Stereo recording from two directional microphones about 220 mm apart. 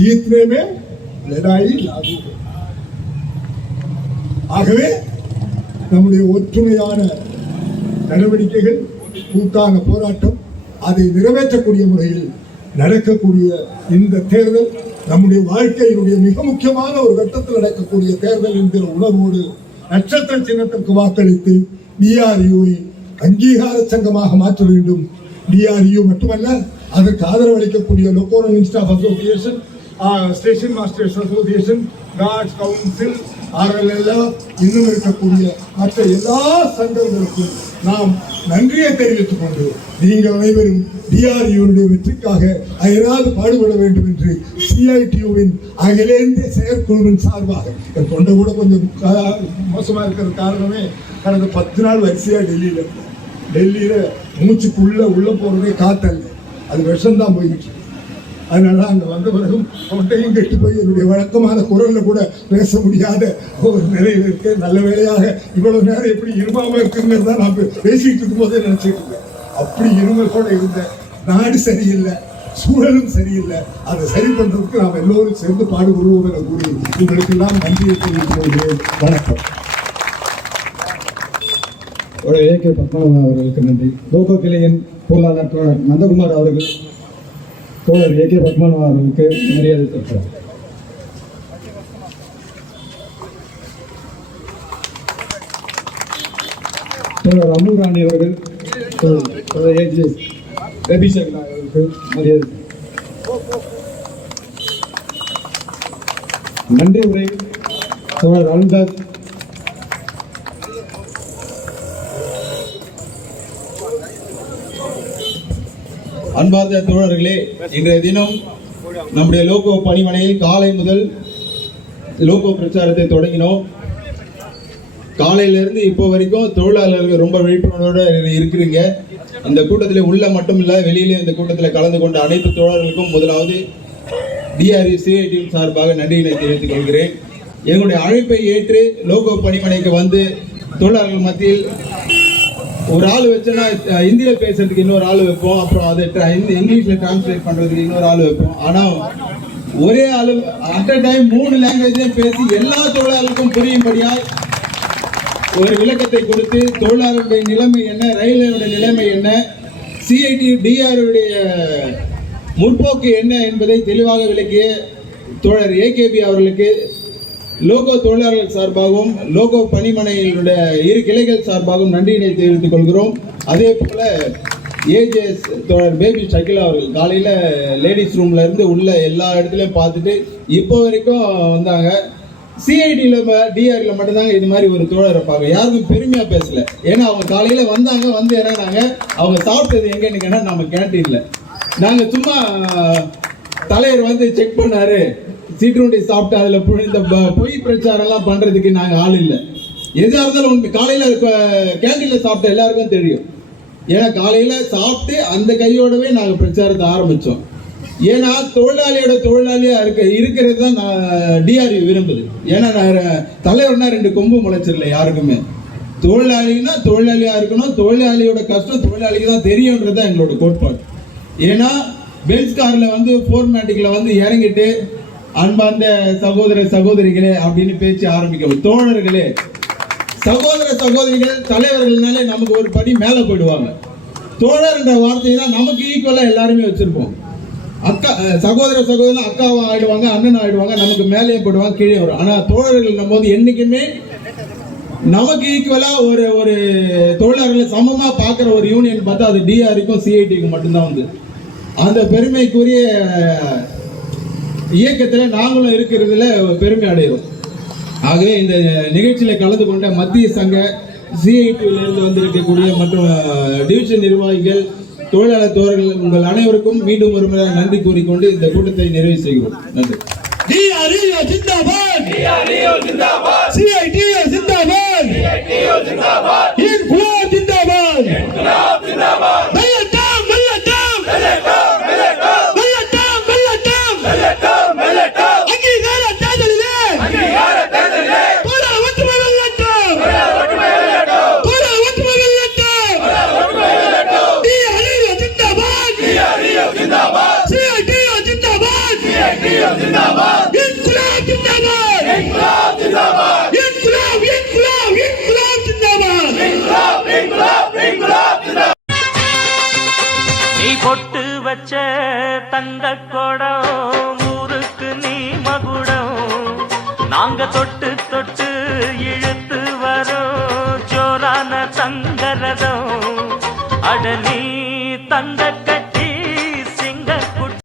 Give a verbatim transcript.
इतने में लड़ाई लागू ஆகவே நம்முடைய ஒற்றுமையான நடவடிக்கைகள் கூட்டான போராட்டம் அதை நிறைவேற்றக்கூடிய முறையில் நடக்கக்கூடிய இந்த தேர்தல் நம்முடைய வாழ்க்கையினுடைய மிக முக்கியமான ஒரு கட்டத்தில் நடக்கக்கூடிய தேர்தல் என்கிற உணர்வோடு நட்சத்திர சின்னத்திற்கு வாக்களித்து டிஆர்யூவை அங்கீகார சங்கமாக மாற்ற வேண்டும். டிஆர்யூ மட்டுமல்ல, அதற்கு ஆதரவு அளிக்கக்கூடிய local இன்ஸ்டாஃப் association, station masters association, cards council, ஆர்எல்எல் இன்னும் இருக்கக்கூடிய மற்ற எல்லா சங்கங்களுக்கும் நாம் நன்றியை தெரிவித்துக் கொண்டு நீங்கள் அனைவரும் டிஆர்யூனுடைய வெற்றிக்காக அயராது பாடுபட வேண்டும் என்று சிஐடியூவின் அகில இந்திய செயற்குழுவின் சார்பாக, என் தொண்டை கூட கொஞ்சம் மோசமாக இருக்கிறது காரணமே கடந்த பத்து நாள் வரிசையாக டெல்லியில் இருந்தேன். டெல்லியில் மூச்சுக்குள்ள உள்ள போகிறதே காத்தல்ல, அது விஷம்தான் போயிடுச்சு. அதனால அங்கே வந்த பிறகும் தொண்டையும் கெட்டு போய் என்னுடைய வழக்கமான குரலில் கூட பேச முடியாத ஒரு நிலையில் இருக்கு. நல்ல வேலையாக இவ்வளவு நேரம் எப்படி இருமாமல் இருக்குங்கிறது தான் நான் பேசிட்டு இருக்கும் போதே நினைச்சிட்டு இருக்கேன். அப்படி இருமலோட இருந்த நாடு சரியில்லை, சூழலும் சரியில்லை. அதை சரி பண்றதுக்கு நாம் எல்லோரும் சேர்ந்து பாடுபடுவோம் என கூறி உங்களுக்கு எல்லாம் நன்றியை தெரிவித்துக் கொள்கிறேன். வணக்கம். ஏ கே பத்மநாபன் அவர்களுக்கு நன்றி. லோகோ கிளையின் பொருளாளர் நந்தகுமார் அவர்கள் தோழர் ஏ கே பத்மநாபன் அவர்களுக்கு மரியாதை செலுத்துகிறார். தோழர் அமுல் ராணி அவர்கள் தோழர் ஏ ஜி ரபிசங்கர் அவர்களுக்கு மரியாதை. நன்றி உரை தோழர் அருண்தாஸ். அன்பார்ந்த தோழர்களே, இன்றைய தினம் நம்முடைய லோகோ பணிமனையில் காலை முதல் லோகோ பிரச்சாரத்தை தொடங்கினோம். காலையிலிருந்து இப்போ வரைக்கும் தொழிலாளர்கள் ரொம்ப விழிப்புணர்வோடு இருக்கிறீங்க. இந்த கூட்டத்தில் உள்ள மட்டும் இல்லை, வெளியிலே இந்த கூட்டத்தில் கலந்து கொண்ட அனைத்து தோழர்களுக்கும் முதலாவது டிஆர்யூ சிஐடி சார்பாக நன்றியினை தெரிவித்துக் கொள்கிறேன். எங்களுடைய அழைப்பை ஏற்று லோகோ பணிமனைக்கு வந்து தொழிலாளர்கள் மத்தியில் ஒரு ஆள் வச்சோன்னா ஹிந்தியில் பேசுறதுக்கு இன்னொரு ஆள் வைப்போம், அப்புறம் அதை இங்கிலீஷில் டிரான்ஸ்லேட் பண்ணுறதுக்கு இன்னொரு ஆள் வைப்போம். ஆனால் ஒரே ஆள் அட் அ டைம் மூணு லாங்குவேஜ்லையும் பேசி எல்லா தொழிலாளர்களுக்கும் புரியும்படியால் ஒரு விளக்கத்தை கொடுத்து தொழிலாளருடைய நிலைமை என்ன, ரயில்வேயுடைய நிலைமை என்ன, சிஐடி டிஆர்யுடைய முற்போக்கு என்ன என்பதை தெளிவாக விளக்கிய தோழர் ஏகேபி அவர்களுக்கு லோகோ தொழிலாளர்கள் சார்பாகவும் லோகோ பணிமனையினுடைய இரு கிளைகள் சார்பாகவும் நன்றியினை தெரிவித்துக் கொள்கிறோம். அதே போல ஏஜேஎஸ் தோழர் பேபி ஷகிலா அவர்கள் காலையில் லேடிஸ் ரூம்ல இருந்து உள்ள எல்லா இடத்துலையும் பார்த்துட்டு இப்போ வரைக்கும் வந்தாங்க. சிஐடியில் டிஆர்ல மட்டும்தாங்க இது மாதிரி ஒரு தோழரை பார்க்க யாருக்கும் பெருமையாக பேசலை. ஏன்னா அவங்க காலையில் வந்தாங்க, வந்து இறங்கினாங்க. அவங்க சாப்பிட்டது எங்கன்னு கேட்டால் நம்ம கேன்டீனில். நாங்கள் சும்மா தலைவர் வந்து செக் பண்ணாரு, சீட்டுருண்டி சாப்பிட்டு அதில் இந்த பொய் பிரச்சாரம்லாம் பண்ணுறதுக்கு நாங்கள் ஆள் இல்லை. எதாக இருந்தாலும் உண்மை காலையில் இப்போ கேன்டீனில் சாப்பிட்ட எல்லாருக்கும் தெரியும். ஏன்னா காலையில் சாப்பிட்டு அந்த கையோடவே நாங்கள் பிரச்சாரத்தை ஆரம்பித்தோம். ஏன்னா தொழிலாளியோட தொழிலாளியாக இருக்க இருக்கிறது தான் நான் டிஆர்யூ விரும்புது. ஏன்னா நான் தலைவர்னா ரெண்டு கொம்பு முளைச்சிடல யாருக்குமே. தொழிலாளின்னா தொழிலாளியாக இருக்கணும், தொழிலாளியோட கஷ்டம் தொழிலாளிக்கு தான் தெரியுன்றது தான் எங்களோட கோட்பாடு. ஏன்னா பென்ஸ் காரில் வந்து ஃபோர்மேட்டிக்கில் வந்து இறங்கிட்டு அன்பார்ந்த சகோதர சகோதரிகளே அப்படின்னு பேச்சு ஆரம்பிக்கும். தோழர்களே, சகோதர சகோதரிகள் தலைவர்கள்னாலே நமக்கு ஒரு படி மேலே போயிடுவாங்க. தோழர் என்ற வார்த்தையை தான் நமக்கு ஈக்குவலாக எல்லாருமே வச்சுருப்போம். அக்கா சகோதர சகோதரன் அக்காவும் ஆயிடுவாங்க, அண்ணன் ஆயிடுவாங்க, நமக்கு மேலேயே போயிடுவாங்க, கீழே வரும். ஆனால் தோழர்கள் போது என்றைக்குமே நமக்கு ஈக்குவலாக ஒரு ஒரு தொழிலாளர்களை சமமாக பார்க்குற ஒரு யூனியன் பார்த்தா அது டிஆருக்கும் சிஐடிக்கும் மட்டும்தான் வந்து அந்த பெருமைக்குரிய இயக்கத்தில் நாங்களும் இருக்கிறதுல பெருமை அடைகிறோம். ஆகவே இந்த நிகழ்ச்சியில் கலந்து கொண்ட மத்திய சங்க சிஐடியிலிருந்து வந்திருக்கக்கூடிய மற்றும் டிவிஷன் நிர்வாகிகள் தொழிலாளர் தோழர்கள் உங்கள் அனைவருக்கும் மீண்டும் ஒரு முறை நன்றி கூறிக்கொண்டு இந்த கூட்டத்தை நிறைவு செய்கிறோம். நன்றி. நீ பொட்டு வச்ச தங்க கொடம் ஊருக்கு நீ மகுடம், நாங்க தொட்டு தொட்டு இழுத்து வரோம் ஜோரான தங்கரதம். அட நீ தங்க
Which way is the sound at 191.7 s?
40° left (ahead or behind).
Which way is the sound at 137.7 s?
40° left (ahead or behind).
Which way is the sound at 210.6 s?
40° left (ahead or behind).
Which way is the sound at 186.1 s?
30° right (ahead or behind).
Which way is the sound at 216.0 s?
40° left (ahead or behind).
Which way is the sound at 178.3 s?
40° left (ahead or behind).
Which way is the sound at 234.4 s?
40° left (ahead or behind).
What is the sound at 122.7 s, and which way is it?
A man's voice, 40° left (ahead or behind).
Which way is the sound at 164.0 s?
40° left (ahead or behind).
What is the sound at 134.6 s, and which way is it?
A man's voice, 40° left (ahead or behind).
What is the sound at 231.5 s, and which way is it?
A man's voice, 40° left (ahead or behind).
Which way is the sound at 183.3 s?
40° left (ahead or behind).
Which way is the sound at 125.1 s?
40° left (ahead or behind).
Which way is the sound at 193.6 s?
40° left (ahead or behind).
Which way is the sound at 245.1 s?
40° left (ahead or behind).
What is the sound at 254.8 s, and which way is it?
A man's voice, 40° left (ahead or behind).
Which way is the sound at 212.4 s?
40° left (ahead or behind).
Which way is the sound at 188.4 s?
45° left (ahead or behind).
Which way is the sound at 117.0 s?
40° left (ahead or behind).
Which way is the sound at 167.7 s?
40° left (ahead or behind).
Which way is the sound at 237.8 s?
40° left (ahead or behind).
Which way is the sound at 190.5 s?
30° right (ahead or behind).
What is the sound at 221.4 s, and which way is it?
A man's voice, 40° left (ahead or behind).